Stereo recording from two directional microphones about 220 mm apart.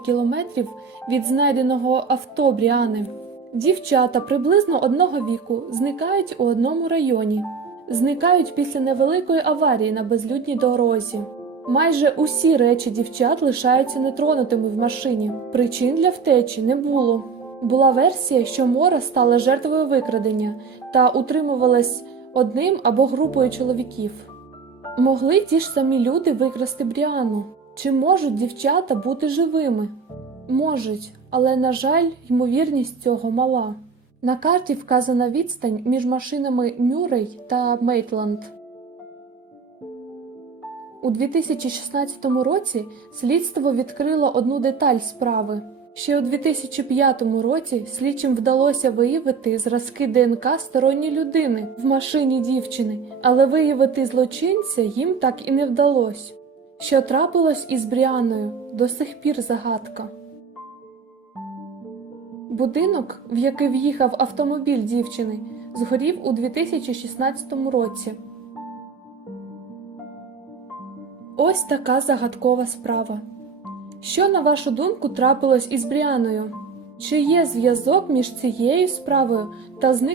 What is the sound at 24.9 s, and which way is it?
A woman's voice, 45° right (ahead or behind).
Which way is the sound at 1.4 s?
50° right (ahead or behind).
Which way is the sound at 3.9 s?
45° right (ahead or behind).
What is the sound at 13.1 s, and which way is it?
A woman's voice, 45° right (ahead or behind).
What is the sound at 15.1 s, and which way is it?
A woman's voice, 45° right (ahead or behind).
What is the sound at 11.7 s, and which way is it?
A woman's voice, 45° right (ahead or behind).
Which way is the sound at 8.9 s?
45° right (ahead or behind).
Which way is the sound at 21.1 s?
45° right (ahead or behind).